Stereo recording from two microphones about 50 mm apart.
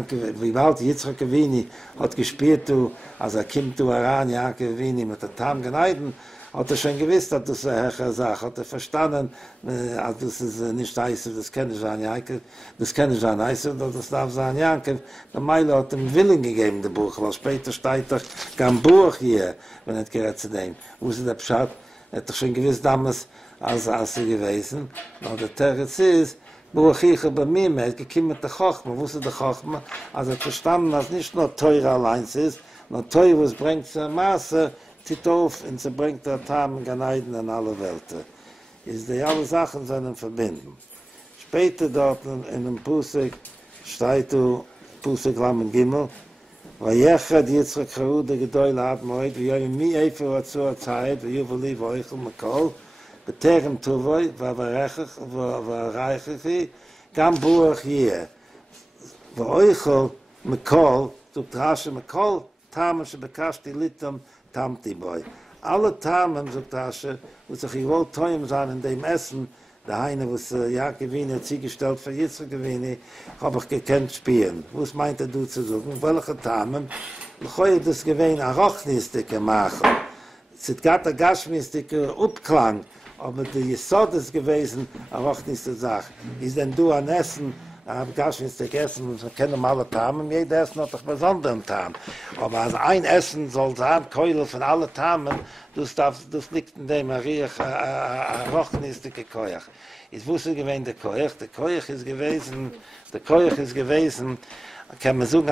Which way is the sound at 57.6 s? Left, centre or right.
Centre.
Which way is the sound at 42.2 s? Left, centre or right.
Centre.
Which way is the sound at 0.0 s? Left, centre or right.
Centre.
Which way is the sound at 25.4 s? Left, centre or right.
Centre.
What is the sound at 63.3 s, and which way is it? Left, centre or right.
Speech, centre.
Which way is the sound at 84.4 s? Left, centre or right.
Centre.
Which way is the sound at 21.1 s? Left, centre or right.
Centre.